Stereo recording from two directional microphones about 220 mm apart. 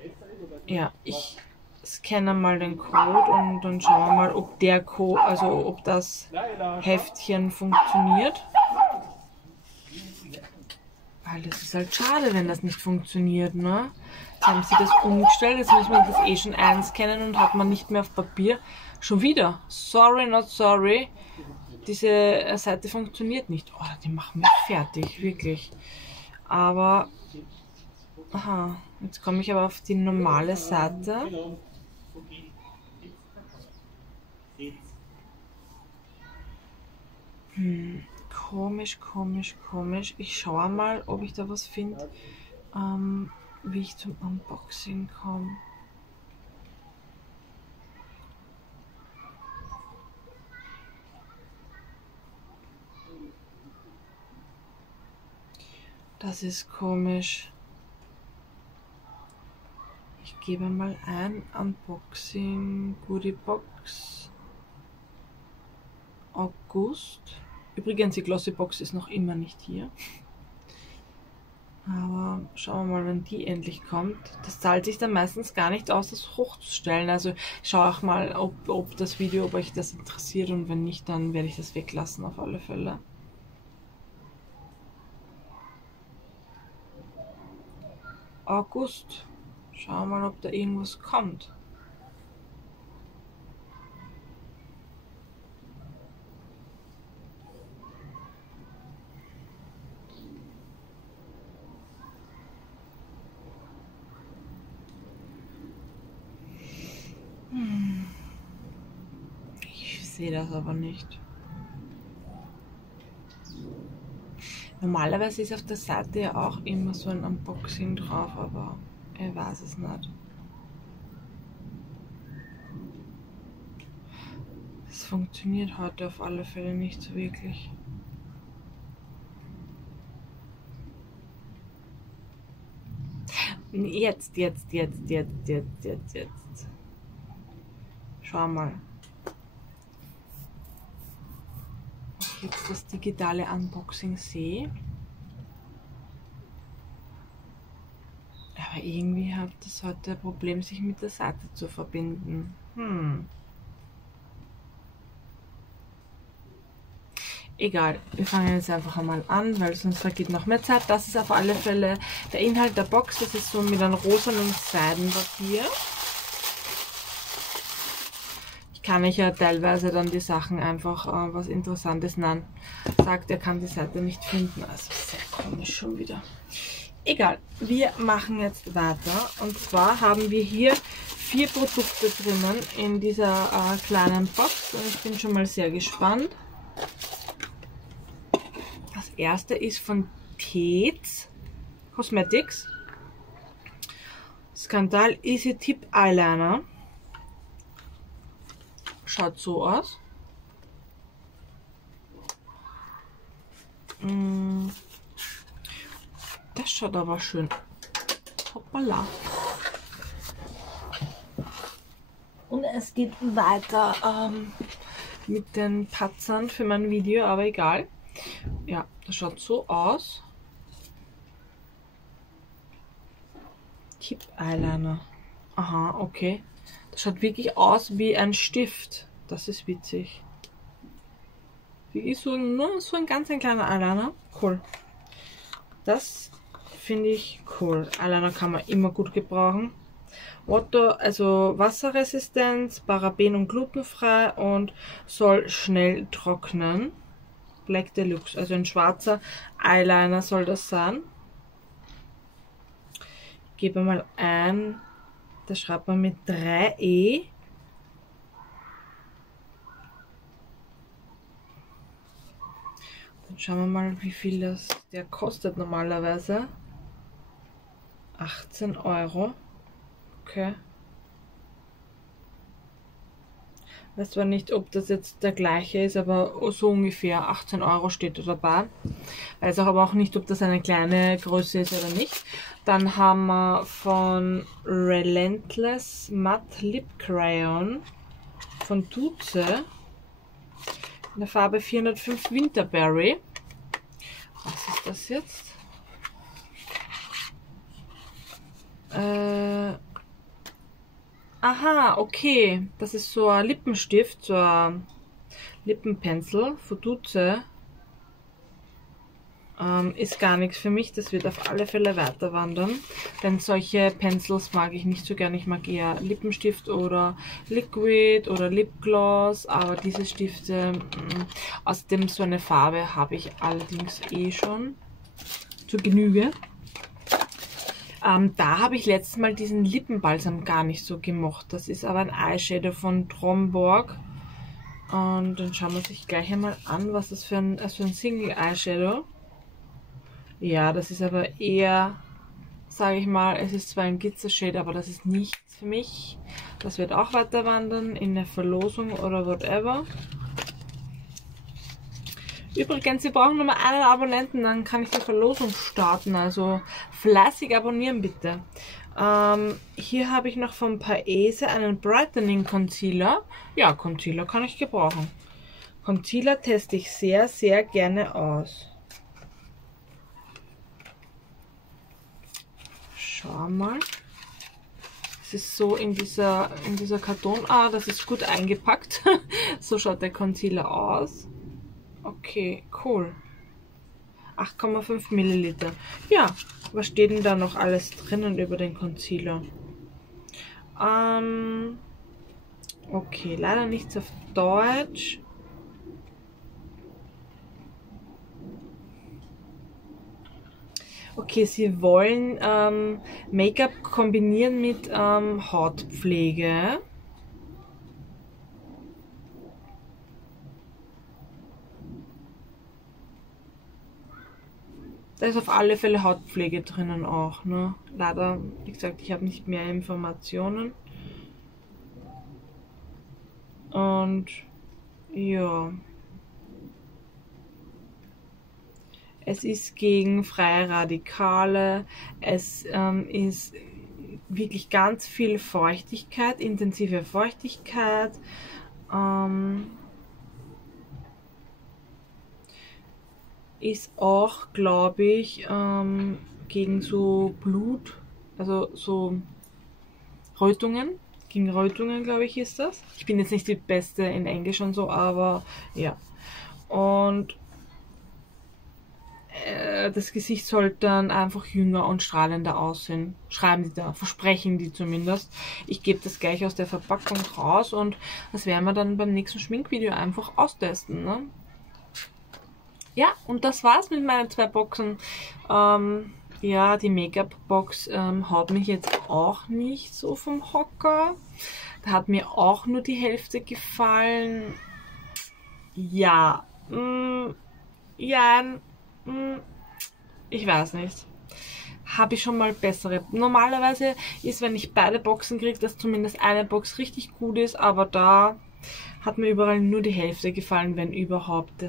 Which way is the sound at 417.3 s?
40° right (ahead or behind).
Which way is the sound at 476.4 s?
5° right (ahead or behind).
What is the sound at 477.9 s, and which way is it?
Speech, 5° right (ahead or behind).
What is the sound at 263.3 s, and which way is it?
Speech, 5° right (ahead or behind).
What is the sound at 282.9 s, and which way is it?
Speech, 5° right (ahead or behind).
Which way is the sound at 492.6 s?
5° right (ahead or behind).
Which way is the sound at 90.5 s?
Centre (ahead or behind).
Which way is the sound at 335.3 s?
5° right (ahead or behind).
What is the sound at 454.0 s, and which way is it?
Speech, 5° right (ahead or behind).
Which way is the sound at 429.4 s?
5° right (ahead or behind).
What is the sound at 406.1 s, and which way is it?
Speech, 5° right (ahead or behind).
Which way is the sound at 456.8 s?
5° right (ahead or behind).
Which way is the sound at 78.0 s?
5° right (ahead or behind).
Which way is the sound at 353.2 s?
5° right (ahead or behind).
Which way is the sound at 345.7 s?
5° right (ahead or behind).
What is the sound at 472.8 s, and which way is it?
Speech, 10° right (ahead or behind).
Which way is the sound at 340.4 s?
5° right (ahead or behind).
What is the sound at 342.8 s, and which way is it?
Speech, 5° right (ahead or behind).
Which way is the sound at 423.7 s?
5° right (ahead or behind).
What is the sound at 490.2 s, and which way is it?
A woman's voice, 5° right (ahead or behind).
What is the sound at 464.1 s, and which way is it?
Speech, 5° right (ahead or behind).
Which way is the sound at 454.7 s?
35° right (ahead or behind).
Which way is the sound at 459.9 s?
10° right (ahead or behind).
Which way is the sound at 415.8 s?
5° right (ahead or behind).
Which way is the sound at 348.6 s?
5° right (ahead or behind).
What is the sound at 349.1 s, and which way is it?
Speech, 35° right (ahead or behind).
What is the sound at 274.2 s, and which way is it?
Speech, 5° right (ahead or behind).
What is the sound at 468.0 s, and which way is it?
Speech, 10° right (ahead or behind).